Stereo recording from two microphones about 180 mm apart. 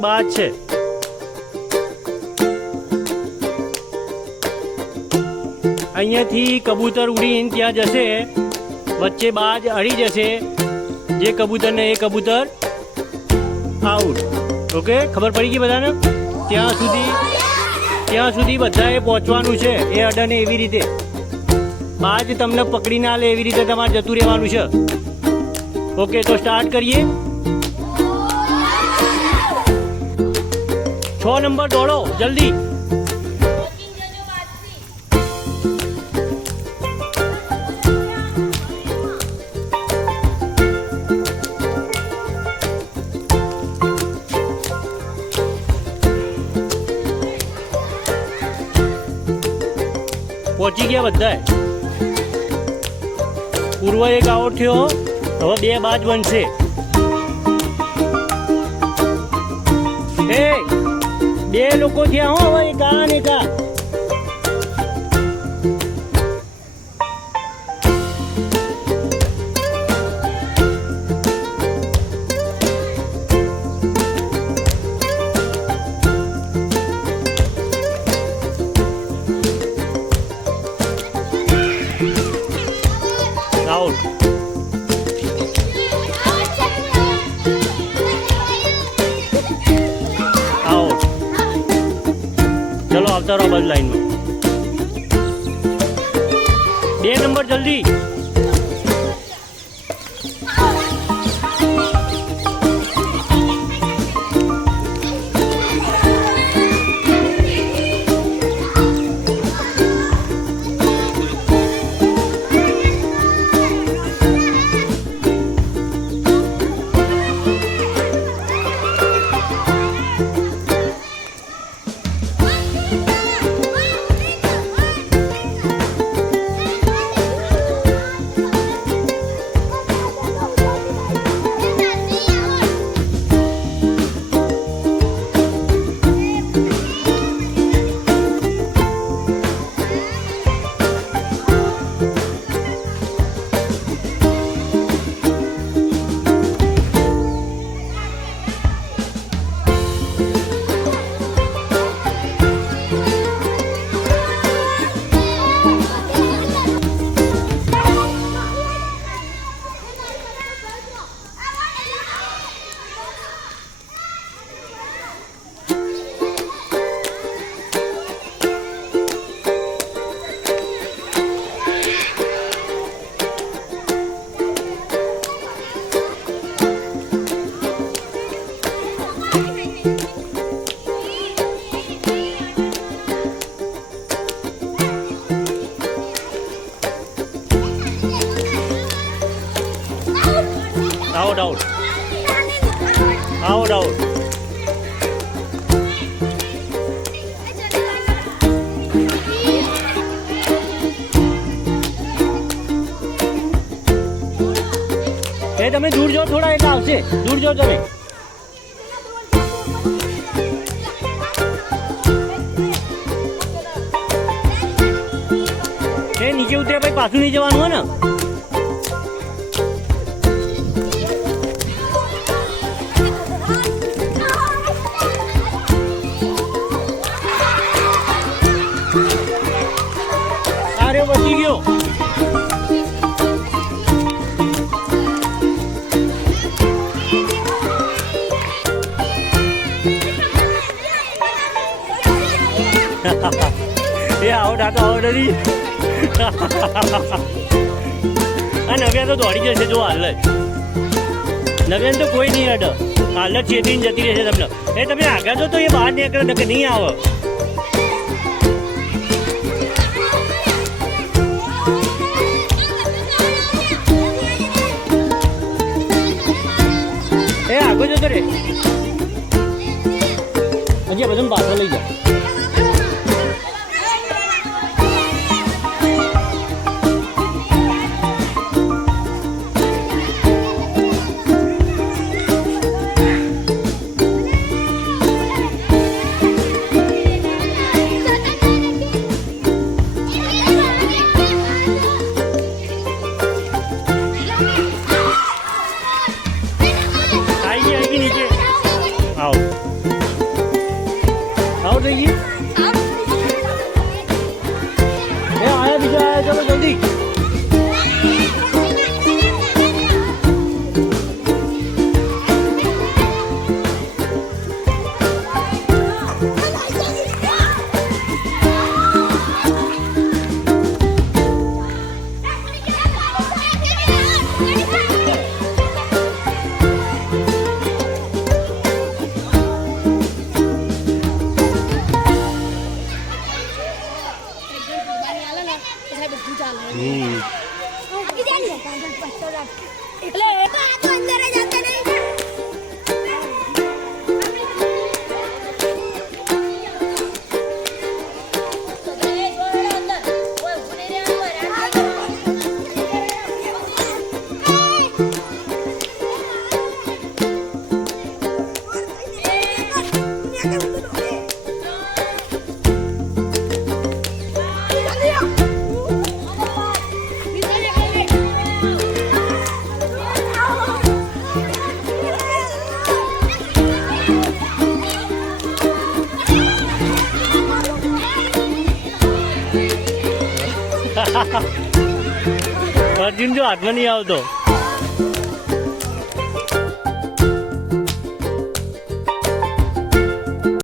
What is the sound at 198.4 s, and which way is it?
Music, centre (ahead or behind).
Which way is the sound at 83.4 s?
Centre (ahead or behind).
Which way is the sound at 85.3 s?
20° left (ahead or behind).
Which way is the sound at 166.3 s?
Centre (ahead or behind).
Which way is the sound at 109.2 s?
5° right (ahead or behind).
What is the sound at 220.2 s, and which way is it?
Music, centre (ahead or behind).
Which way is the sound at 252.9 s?
Centre (ahead or behind).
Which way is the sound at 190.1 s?
Centre (ahead or behind).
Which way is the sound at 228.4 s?
Centre (ahead or behind).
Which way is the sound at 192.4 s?
25° left (ahead or behind).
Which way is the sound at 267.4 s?
10° left (ahead or behind).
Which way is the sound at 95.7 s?
Centre (ahead or behind).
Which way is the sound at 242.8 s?
5° left (ahead or behind).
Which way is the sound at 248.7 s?
Centre (ahead or behind).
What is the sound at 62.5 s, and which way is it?
Music, 30° left (ahead or behind).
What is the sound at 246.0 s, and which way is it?
Speech, centre (ahead or behind).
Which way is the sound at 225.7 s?
Centre (ahead or behind).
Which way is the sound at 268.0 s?
5° left (ahead or behind).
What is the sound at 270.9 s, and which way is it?
Speech, 20° left (ahead or behind).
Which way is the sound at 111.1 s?
Centre (ahead or behind).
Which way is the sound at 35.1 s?
Centre (ahead or behind).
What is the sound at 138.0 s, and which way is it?
Music, centre (ahead or behind).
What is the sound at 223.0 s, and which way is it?
Music, centre (ahead or behind).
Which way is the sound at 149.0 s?
Centre (ahead or behind).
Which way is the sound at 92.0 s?
Centre (ahead or behind).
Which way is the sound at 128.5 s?
Centre (ahead or behind).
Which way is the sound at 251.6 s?
Centre (ahead or behind).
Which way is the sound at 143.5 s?
Centre (ahead or behind).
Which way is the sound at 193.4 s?
Centre (ahead or behind).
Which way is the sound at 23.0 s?
5° left (ahead or behind).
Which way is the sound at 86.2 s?
Centre (ahead or behind).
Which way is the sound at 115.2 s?
Centre (ahead or behind).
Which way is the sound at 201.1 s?
Centre (ahead or behind).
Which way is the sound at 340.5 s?
35° right (ahead or behind).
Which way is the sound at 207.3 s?
25° left (ahead or behind).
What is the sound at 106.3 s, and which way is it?
Music, 65° left (ahead or behind).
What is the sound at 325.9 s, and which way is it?
Music, centre (ahead or behind).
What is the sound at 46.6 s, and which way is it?
Music, centre (ahead or behind).